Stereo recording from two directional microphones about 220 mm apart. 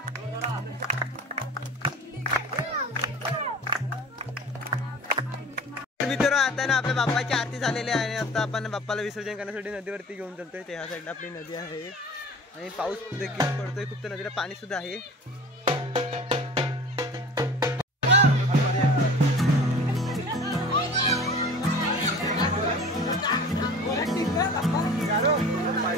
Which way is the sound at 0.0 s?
30° right (ahead or behind).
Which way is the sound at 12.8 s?
5° right (ahead or behind).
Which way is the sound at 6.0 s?
Centre (ahead or behind).